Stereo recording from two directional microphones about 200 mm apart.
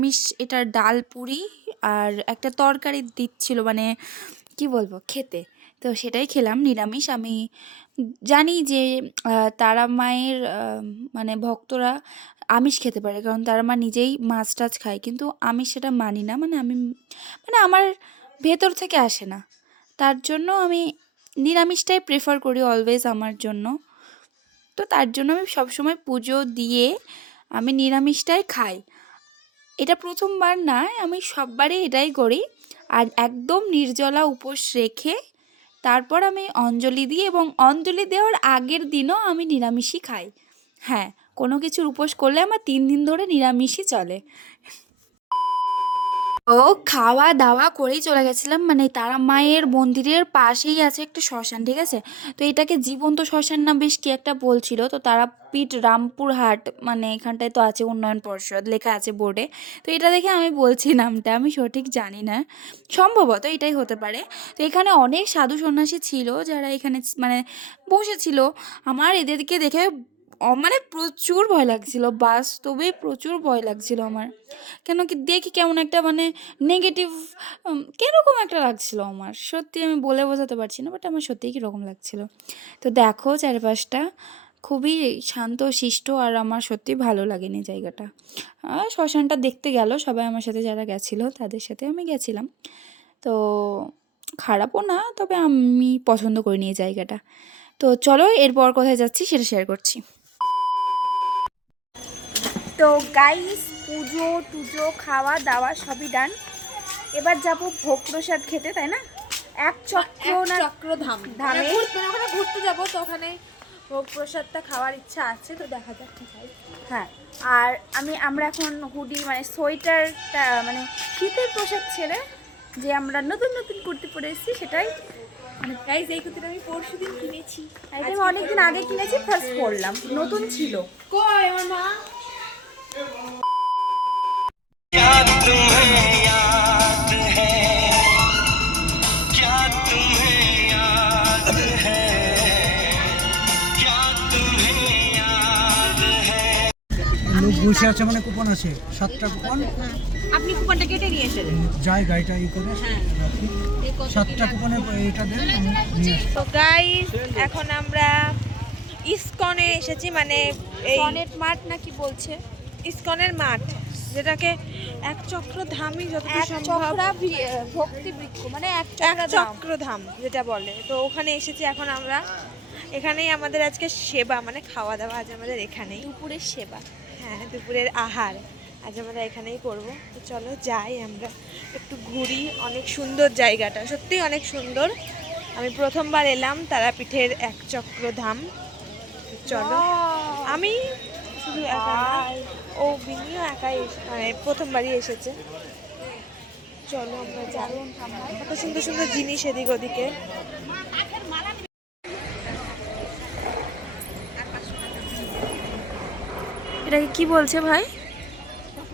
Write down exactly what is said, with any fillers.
মিশ এটার ডাল পুরি আর একটা তরকারি দিচ্ছিল, মানে কি বলবো খেতে, তো সেটাই খেলাম নিরামিষ। আমি জানি যে তারা মায়ের মানে ভক্তরা আমিষ খেতে পারে, কারণ তারা মা নিজেই মাছ টাছ খায়, কিন্তু আমি সেটা মানি না, মানে আমি মানে আমার ভেতর থেকে আসে না, তার জন্য আমি নিরামিষটাই প্রেফার করি অলওয়েজ আমার জন্য। তো তার জন্য আমি সবসময় পুজো দিয়ে আমি নিরামিষটাই খাই। এটা প্রথমবার না, আমি সববারই এটাই করি। আর একদম নির্জলা উপোস রেখে তারপর আমি অঞ্জলি দিই, এবং অঞ্জলি দেওয়ার আগের দিনও আমি নিরামিষই খাই। হ্যাঁ, কোনো কিছুর উপোস করলে আমার তিন দিন ধরে নিরামিষই চলে। ও খাওয়া দাওয়া করেই চলে গেছিলাম, মানে তারা মায়ের মন্দিরের পাশেই আছে একটা শ্মশান, ঠিক আছে, তো এটাকে জীবন্ত শ্মশান না বেশ কি একটা বলছিল। তো তারাপীঠ রামপুরহাট মানে এখানটায় তো আছে উন্নয়ন পর্ষদ লেখা আছে বোর্ডে, তো এটা দেখে আমি বলছি নামটা, আমি সঠিক জানি না, সম্ভবত এটাই হতে পারে। তো এখানে অনেক সাধু সন্ন্যাসী ছিল যারা এখানে মানে বসেছিল। আমার এদেরকে দেখে মানে প্রচুর ভয় লাগছিল, বাস্তবে প্রচুর ভয় লাগছিল আমার, কেন কি দেখি কেমন একটা মানে নেগেটিভ কীরকম একটা লাগছিল আমার, সত্যি আমি বলে বোঝাতে পারছি না, বাট আমার সত্যিই কীরকম লাগছিল। তো দেখো চারপাশটা খুবই শান্ত শিষ্ট, আর আমার সত্যি ভালো লাগেনি জায়গাটা। শ্মশানটা দেখতে গেল সবাই আমার সাথে, যারা গেছিলো তাদের সাথে আমি গেছিলাম। তো খারাপও না, তবে আমি পছন্দ করিনি এই জায়গাটা। তো চলো এরপর কোথায় যাচ্ছি সেটা শেয়ার করছি। তো গাইস, পুজো টুজো খাওয়া দাওয়া সবই ডান, এবার যাবো ভোগ প্রসাদ খেতে, তাই না? এক চক্র না চক্রধাম ধামে ওখানে ঘুরতে যাবো, তো ওখানে ভোগ প্রসাদটা খাওয়ার ইচ্ছা আছে, তো দেখা যাক কি খাই। হ্যাঁ, আর আমি আমরা এখন হুডি মানে সোয়েটারটা মানে শীতের পোশাক ছেড়ে যে আমরা নতুন নতুন কুর্তি পরে এসেছি সেটাই, মানে গাইস এই কুর্তিটা আমি পরশু দিন কিনেছি, এটা আমি অনেকদিন আগে কিনেছি, ফার্স্ট পরলাম, নতুন ছিল। কই আমার মা বসে আছে, মানে কুপন আছে সাতটা কুপন, আপনি কুপনটা কেটে নিয়ে এসে যাই গাড়িটা ই করে সাতটা কুপনে এটা দেন। তো গাইস এখন আমরা ইসকনে এসেছি, মানে এই সনেট মাঠ নাকি বলছে, ইসকনের মাঠ, যেটাকে এক চক্রধামই যতটা সম্ভব ভক্তি বৃক্ষ মানে এক চক্রধাম যেটা বলে। তো ওখানে এসেছি এখন আমরা, এখানেই আমাদের আজকে সেবা মানে খাওয়া দাওয়া আজ আমাদের এখানেই, দুপুরের সেবা, হ্যাঁ দুপুরের আহার আজ আমরা এখানেই করব। তো চলো যাই আমরা একটু ঘুরি, অনেক সুন্দর জায়গাটা, সত্যি অনেক সুন্দর। আমি প্রথমবার এলাম তারাপীঠের এক চক্রধাম। চলো, আমি শুধু একা ও বিনিও একাই মানে প্রথমবারই এসেছে। চলো আমরা যাই, কত সুন্দর সুন্দর জিনিস এদিক ওদিকে। এটাকে কি বলছে ভাই?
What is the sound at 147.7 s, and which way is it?
Speech, 45° right (ahead or behind).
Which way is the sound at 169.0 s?
10° right (ahead or behind).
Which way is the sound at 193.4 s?
10° right (ahead or behind).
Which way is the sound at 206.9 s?
5° left (ahead or behind).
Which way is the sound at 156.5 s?
5° right (ahead or behind).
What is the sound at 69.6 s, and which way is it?
Speech, 50° right (ahead or behind).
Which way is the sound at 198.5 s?
10° right (ahead or behind).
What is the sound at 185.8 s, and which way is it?
Speech, centre (ahead or behind).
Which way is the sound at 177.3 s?
10° right (ahead or behind).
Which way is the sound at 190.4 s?
Centre (ahead or behind).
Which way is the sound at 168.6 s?
15° left (ahead or behind).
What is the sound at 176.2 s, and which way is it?
A woman's voice, 20° left (ahead or behind).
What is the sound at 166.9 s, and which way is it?
A woman's voice, 20° left (ahead or behind).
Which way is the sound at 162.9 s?
10° right (ahead or behind).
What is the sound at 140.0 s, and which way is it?
Music, 40° left (ahead or behind).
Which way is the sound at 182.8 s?
Centre (ahead or behind).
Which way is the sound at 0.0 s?
45° right (ahead or behind).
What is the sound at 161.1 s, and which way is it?
Speech, 15° left (ahead or behind).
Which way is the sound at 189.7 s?
25° left (ahead or behind).